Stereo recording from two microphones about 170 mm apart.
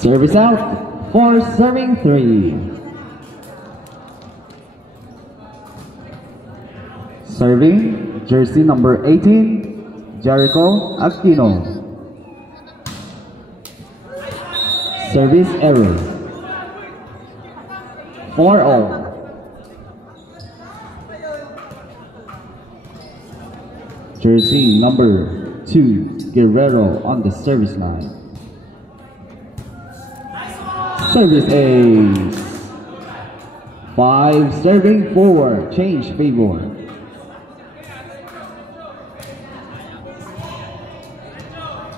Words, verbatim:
Service out for serving three. Serving, jersey number eighteen, Jericho Aquino. Service error. four all. Jersey number two, Guerrero on the service line. Service ace. Five serving four, change favor.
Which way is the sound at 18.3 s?
40° right (ahead or behind).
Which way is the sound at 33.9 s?
40° right (ahead or behind).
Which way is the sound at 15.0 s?
45° right (ahead or behind).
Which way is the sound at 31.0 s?
40° right (ahead or behind).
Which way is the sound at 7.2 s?
25° right (ahead or behind).